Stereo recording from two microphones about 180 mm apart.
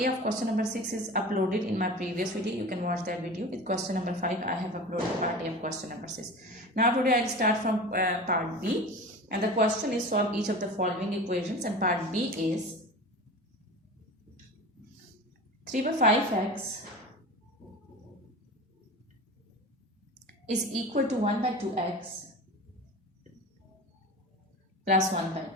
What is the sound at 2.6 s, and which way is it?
A woman's voice, 55° right (ahead or behind).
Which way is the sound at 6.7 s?
45° right (ahead or behind).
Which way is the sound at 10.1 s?
45° right (ahead or behind).